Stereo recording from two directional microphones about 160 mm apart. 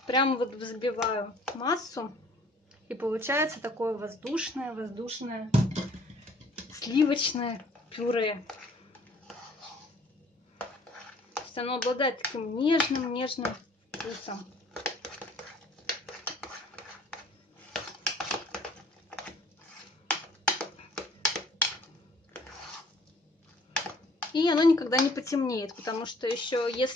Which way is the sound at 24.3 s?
25° left (ahead or behind).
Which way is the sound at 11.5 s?
35° left (ahead or behind).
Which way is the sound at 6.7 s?
25° left (ahead or behind).